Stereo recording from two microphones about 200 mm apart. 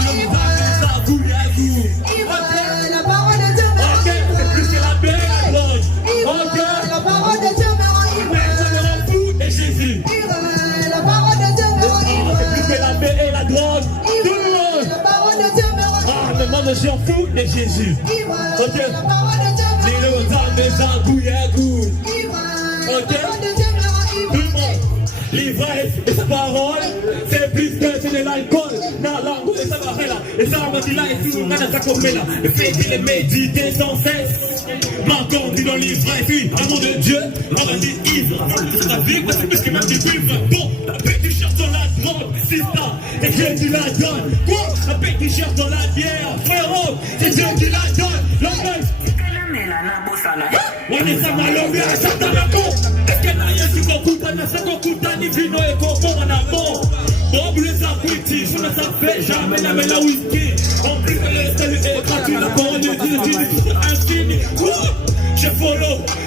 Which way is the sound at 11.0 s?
50° right (ahead or behind).